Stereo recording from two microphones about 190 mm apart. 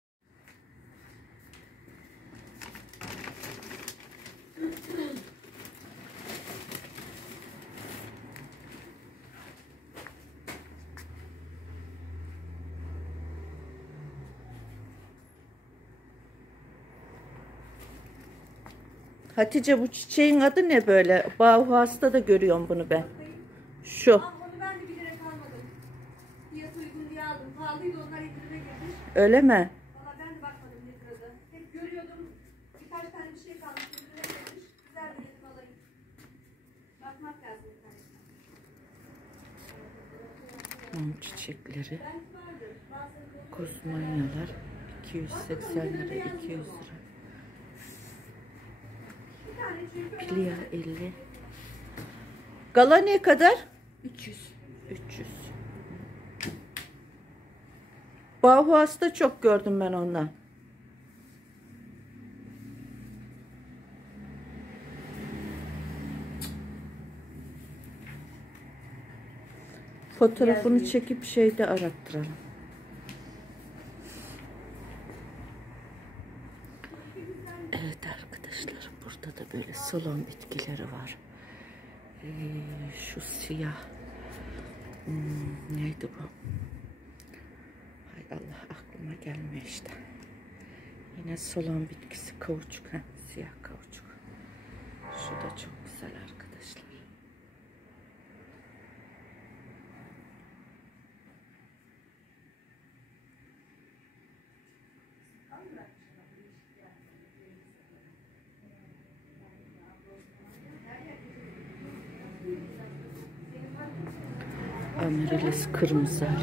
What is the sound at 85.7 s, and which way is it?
Speech, centre (ahead or behind).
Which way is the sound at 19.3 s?
Centre (ahead or behind).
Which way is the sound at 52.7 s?
5° right (ahead or behind).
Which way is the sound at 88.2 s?
Centre (ahead or behind).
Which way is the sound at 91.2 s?
Centre (ahead or behind).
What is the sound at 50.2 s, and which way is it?
Speech, 5° right (ahead or behind).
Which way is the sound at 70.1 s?
15° left (ahead or behind).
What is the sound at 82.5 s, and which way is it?
Music, 10° right (ahead or behind).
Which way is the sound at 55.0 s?
5° right (ahead or behind).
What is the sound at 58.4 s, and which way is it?
Speech, centre (ahead or behind).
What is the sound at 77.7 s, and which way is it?
Whispering, 25° right (ahead or behind).